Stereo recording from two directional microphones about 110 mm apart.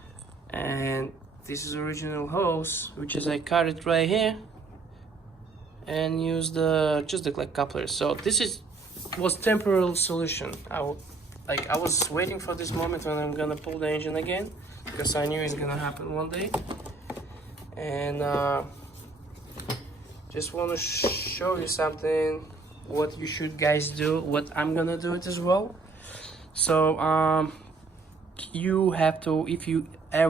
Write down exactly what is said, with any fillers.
And this is original hose, which is I cut it right here and use the just the like coupler. So this is was temporary solution. I like I was waiting for this moment when I'm gonna pull the engine again, because I knew it's gonna happen one day. And uh, just want to show you something what you should guys do, what I'm gonna do it as well. So um, you have to, if you ever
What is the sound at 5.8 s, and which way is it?
Speech, centre (ahead or behind).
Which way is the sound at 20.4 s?
25° left (ahead or behind).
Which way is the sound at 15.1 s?
30° left (ahead or behind).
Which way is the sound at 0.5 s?
25° left (ahead or behind).